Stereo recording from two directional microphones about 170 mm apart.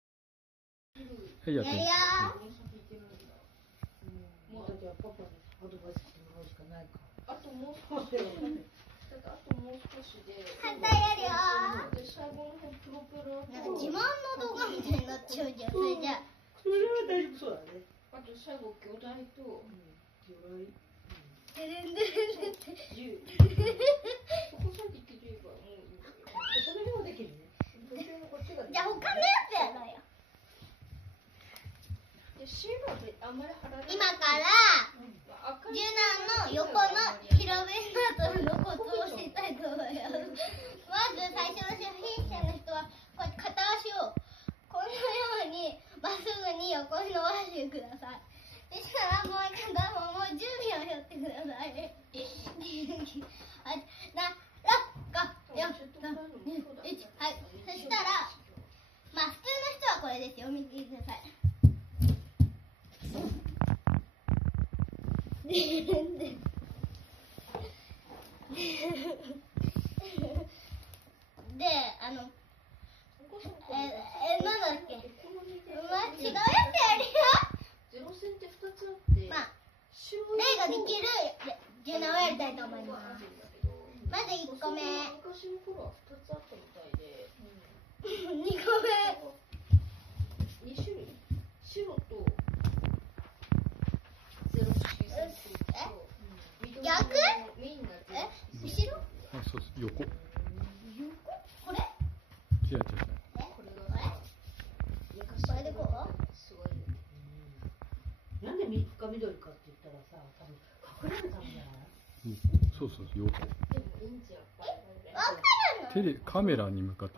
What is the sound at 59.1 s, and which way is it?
Child singing, 10° left (ahead or behind).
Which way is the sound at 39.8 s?
5° left (ahead or behind).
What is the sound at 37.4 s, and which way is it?
Child singing, 5° left (ahead or behind).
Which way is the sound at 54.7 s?
10° left (ahead or behind).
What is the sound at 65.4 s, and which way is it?
Child singing, 35° left (ahead or behind).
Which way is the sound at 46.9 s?
10° left (ahead or behind).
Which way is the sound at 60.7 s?
10° left (ahead or behind).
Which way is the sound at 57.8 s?
10° left (ahead or behind).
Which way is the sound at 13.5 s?
Centre (ahead or behind).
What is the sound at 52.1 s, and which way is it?
Child singing, 30° left (ahead or behind).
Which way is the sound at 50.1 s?
15° left (ahead or behind).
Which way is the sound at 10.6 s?
15° left (ahead or behind).